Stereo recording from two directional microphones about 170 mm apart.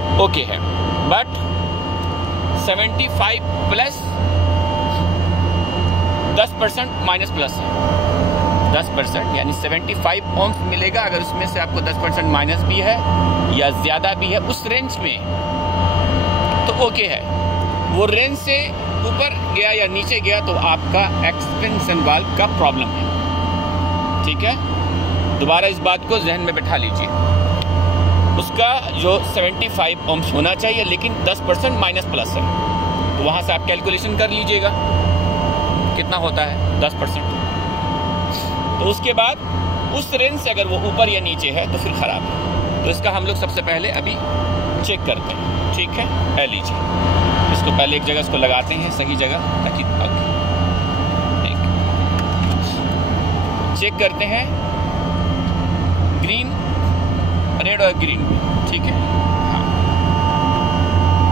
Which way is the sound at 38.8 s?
45° right (ahead or behind).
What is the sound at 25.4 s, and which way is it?
Speech, 45° right (ahead or behind).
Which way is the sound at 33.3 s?
45° right (ahead or behind).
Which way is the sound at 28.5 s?
40° right (ahead or behind).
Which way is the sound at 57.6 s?
30° right (ahead or behind).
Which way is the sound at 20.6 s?
55° right (ahead or behind).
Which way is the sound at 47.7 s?
45° right (ahead or behind).